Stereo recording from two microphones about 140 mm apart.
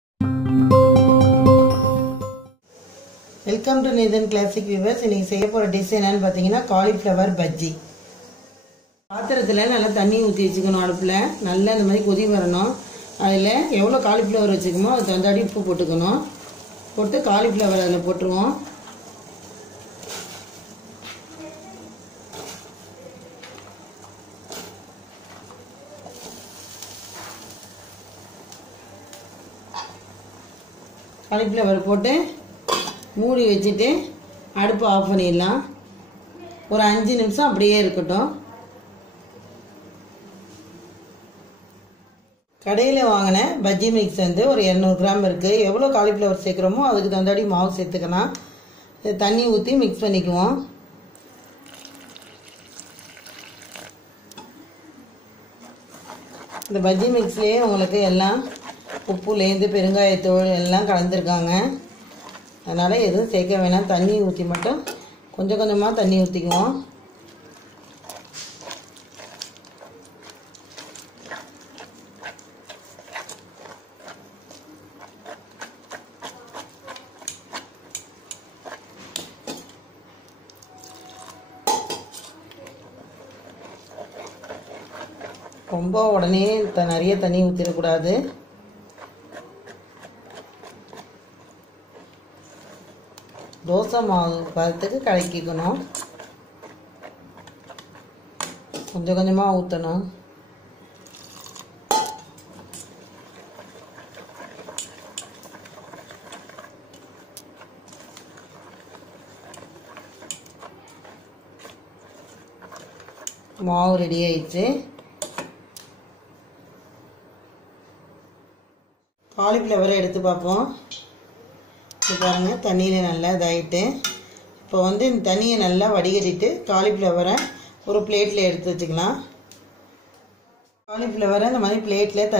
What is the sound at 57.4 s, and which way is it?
Speech, 40° left (ahead or behind).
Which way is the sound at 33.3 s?
55° left (ahead or behind).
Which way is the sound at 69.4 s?
Centre (ahead or behind).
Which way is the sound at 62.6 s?
40° left (ahead or behind).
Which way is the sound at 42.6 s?
50° left (ahead or behind).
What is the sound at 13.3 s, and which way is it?
A woman's voice, 60° left (ahead or behind).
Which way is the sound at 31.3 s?
55° left (ahead or behind).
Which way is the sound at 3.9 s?
50° left (ahead or behind).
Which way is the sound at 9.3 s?
55° left (ahead or behind).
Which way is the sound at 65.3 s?
35° left (ahead or behind).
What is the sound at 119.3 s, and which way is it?
Speech, 50° left (ahead or behind).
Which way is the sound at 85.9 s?
35° left (ahead or behind).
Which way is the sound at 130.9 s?
45° left (ahead or behind).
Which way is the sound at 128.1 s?
50° left (ahead or behind).